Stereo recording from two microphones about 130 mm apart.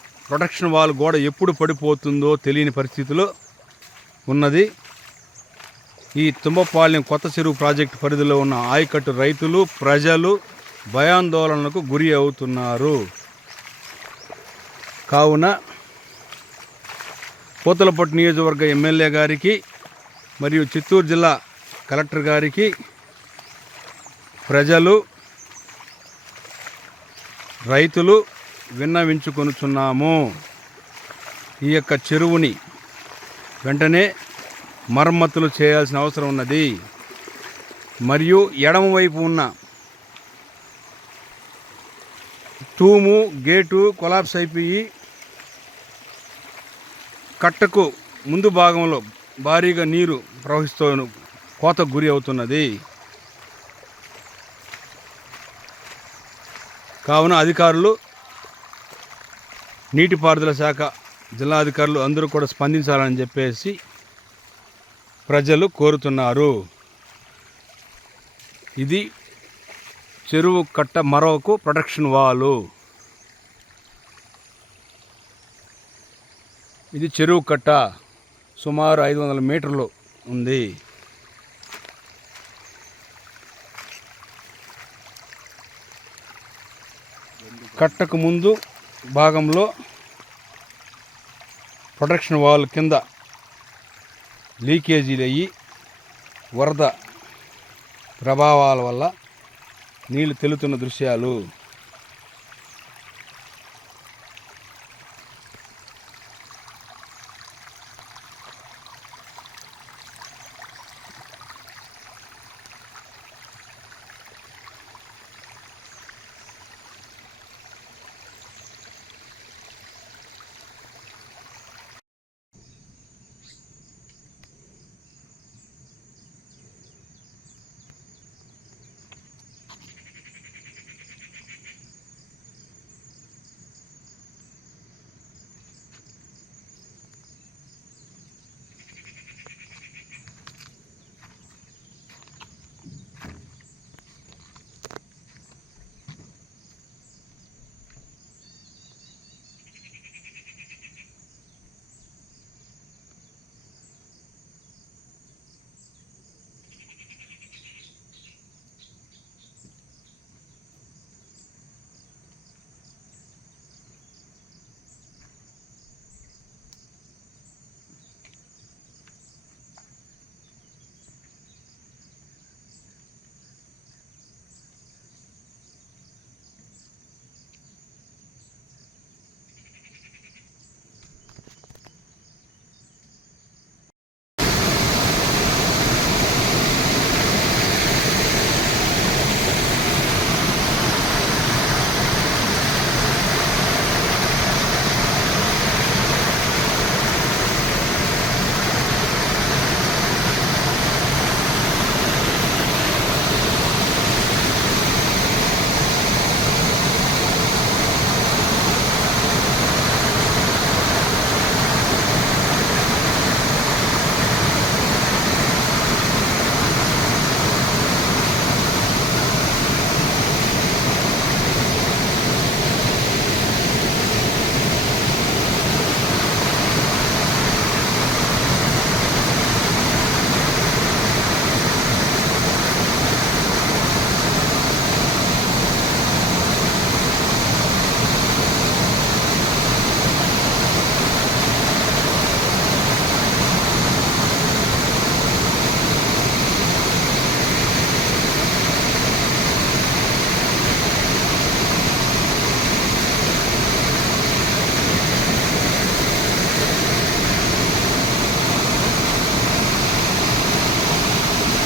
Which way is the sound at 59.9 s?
5° right (ahead or behind).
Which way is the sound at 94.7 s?
10° left (ahead or behind).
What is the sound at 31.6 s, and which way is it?
Speech, 5° right (ahead or behind).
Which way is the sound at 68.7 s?
Centre (ahead or behind).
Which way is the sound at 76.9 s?
10° left (ahead or behind).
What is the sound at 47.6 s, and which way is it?
Speech, 10° right (ahead or behind).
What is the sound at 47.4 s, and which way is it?
Speech, centre (ahead or behind).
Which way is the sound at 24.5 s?
10° right (ahead or behind).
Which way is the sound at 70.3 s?
10° left (ahead or behind).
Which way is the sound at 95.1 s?
5° left (ahead or behind).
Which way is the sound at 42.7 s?
20° right (ahead or behind).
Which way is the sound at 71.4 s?
5° left (ahead or behind).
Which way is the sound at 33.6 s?
5° right (ahead or behind).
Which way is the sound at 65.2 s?
Centre (ahead or behind).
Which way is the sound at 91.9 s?
5° left (ahead or behind).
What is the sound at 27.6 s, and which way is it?
Speech, 5° right (ahead or behind).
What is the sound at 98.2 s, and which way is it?
Speech, centre (ahead or behind).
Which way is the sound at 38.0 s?
15° right (ahead or behind).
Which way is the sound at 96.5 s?
10° left (ahead or behind).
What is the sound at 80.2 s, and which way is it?
Speech, 10° right (ahead or behind).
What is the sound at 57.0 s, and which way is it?
Speech, centre (ahead or behind).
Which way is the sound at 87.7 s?
10° left (ahead or behind).